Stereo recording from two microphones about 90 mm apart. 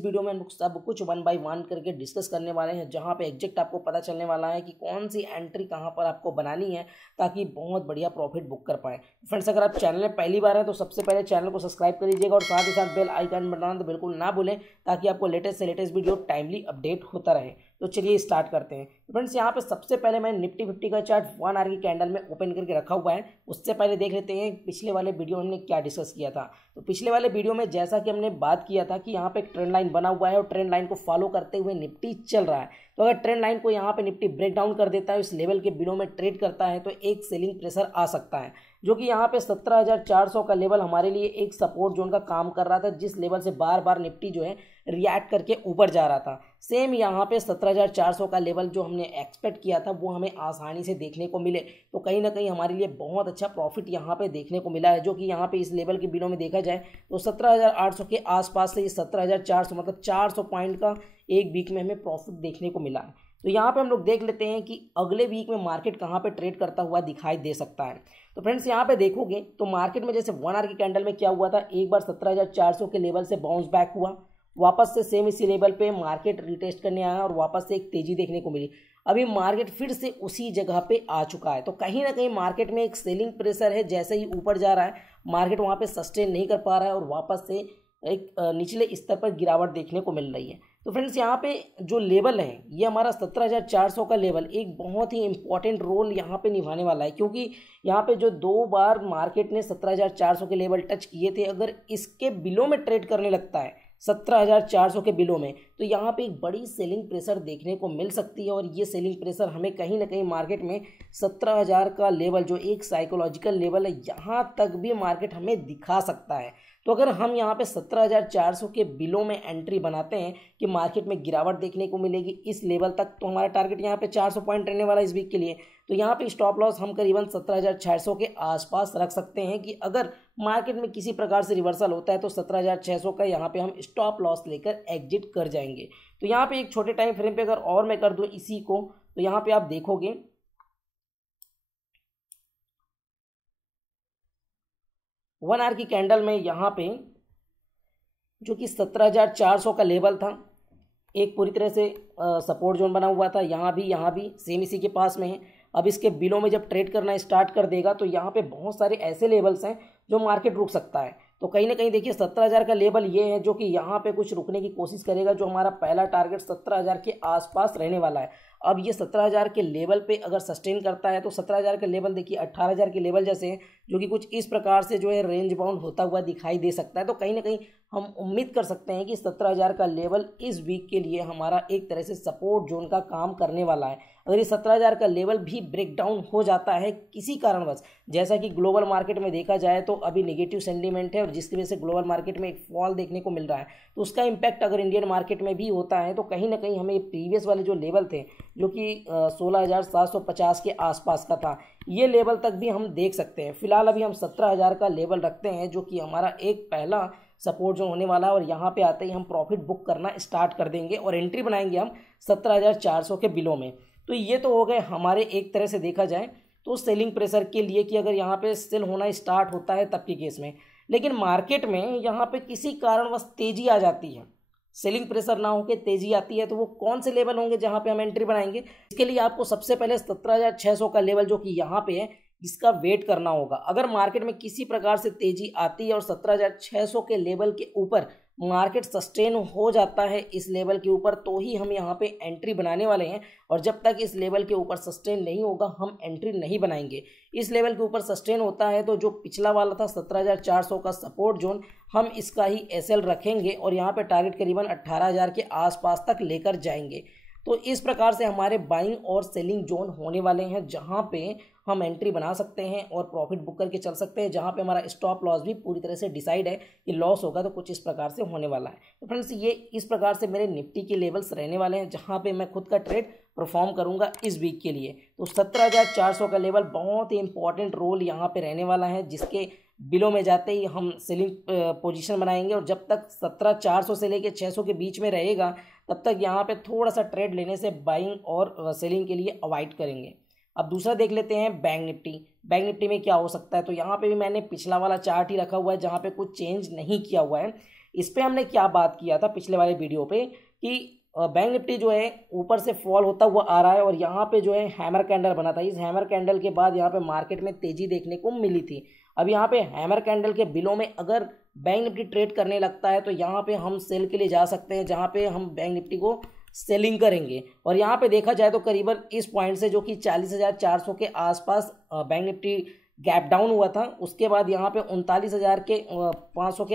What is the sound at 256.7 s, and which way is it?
Speech, centre (ahead or behind).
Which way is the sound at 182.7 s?
15° right (ahead or behind).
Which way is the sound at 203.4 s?
10° right (ahead or behind).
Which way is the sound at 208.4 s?
10° right (ahead or behind).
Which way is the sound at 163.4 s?
20° right (ahead or behind).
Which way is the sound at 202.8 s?
Centre (ahead or behind).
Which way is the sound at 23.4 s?
Centre (ahead or behind).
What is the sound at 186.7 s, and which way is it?
A woman's voice, centre (ahead or behind).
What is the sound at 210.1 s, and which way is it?
A woman's voice, 5° right (ahead or behind).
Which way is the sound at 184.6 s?
5° right (ahead or behind).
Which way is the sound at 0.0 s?
5° right (ahead or behind).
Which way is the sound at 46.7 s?
Centre (ahead or behind).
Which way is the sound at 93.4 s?
Centre (ahead or behind).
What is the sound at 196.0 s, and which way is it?
A woman's voice, 10° right (ahead or behind).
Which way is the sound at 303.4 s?
10° right (ahead or behind).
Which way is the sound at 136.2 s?
15° right (ahead or behind).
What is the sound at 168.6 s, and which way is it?
A woman's voice, 5° right (ahead or behind).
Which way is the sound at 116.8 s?
Centre (ahead or behind).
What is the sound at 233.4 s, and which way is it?
Speech, centre (ahead or behind).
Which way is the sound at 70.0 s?
5° right (ahead or behind).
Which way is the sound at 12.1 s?
Centre (ahead or behind).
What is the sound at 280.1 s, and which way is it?
Speech, centre (ahead or behind).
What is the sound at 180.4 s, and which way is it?
A woman's voice, 5° right (ahead or behind).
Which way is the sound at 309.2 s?
15° right (ahead or behind).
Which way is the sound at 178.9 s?
15° right (ahead or behind).